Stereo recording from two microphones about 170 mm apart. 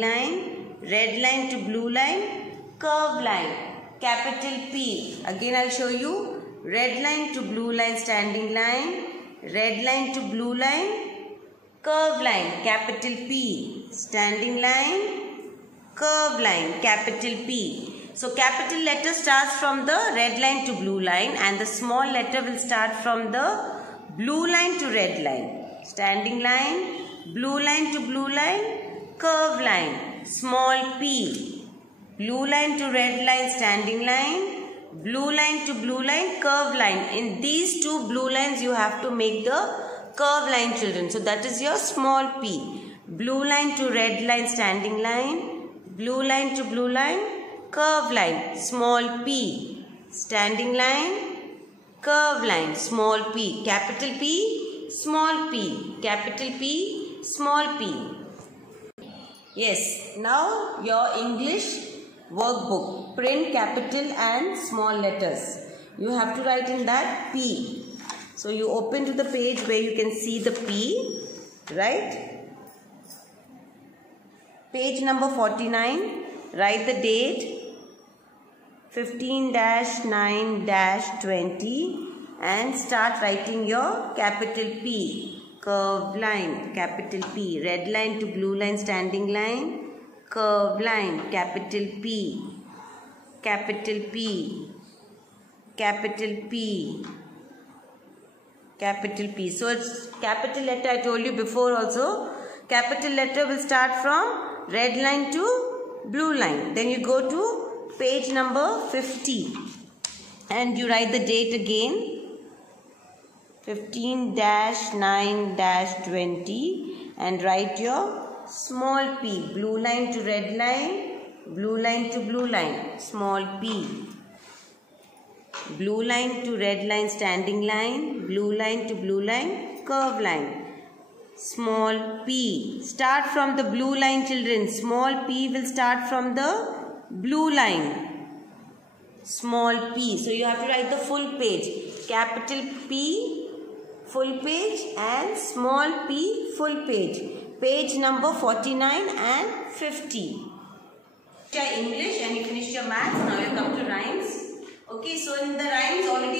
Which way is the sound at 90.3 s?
Centre (ahead or behind).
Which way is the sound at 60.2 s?
25° right (ahead or behind).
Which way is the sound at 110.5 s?
5° right (ahead or behind).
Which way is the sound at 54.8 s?
10° left (ahead or behind).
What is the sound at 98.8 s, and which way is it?
A woman's voice, 5° right (ahead or behind).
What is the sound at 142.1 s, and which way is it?
A woman's voice, 10° right (ahead or behind).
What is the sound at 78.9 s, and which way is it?
A woman's voice, 15° right (ahead or behind).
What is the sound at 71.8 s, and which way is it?
A woman's voice, 15° right (ahead or behind).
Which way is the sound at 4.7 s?
15° left (ahead or behind).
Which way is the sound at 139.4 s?
10° right (ahead or behind).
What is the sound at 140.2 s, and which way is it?
A woman's voice, 45° right (ahead or behind).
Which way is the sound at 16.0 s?
15° left (ahead or behind).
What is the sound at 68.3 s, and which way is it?
Speech, 20° left (ahead or behind).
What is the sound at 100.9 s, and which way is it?
A woman's voice, 5° left (ahead or behind).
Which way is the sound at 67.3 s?
15° right (ahead or behind).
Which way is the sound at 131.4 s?
Centre (ahead or behind).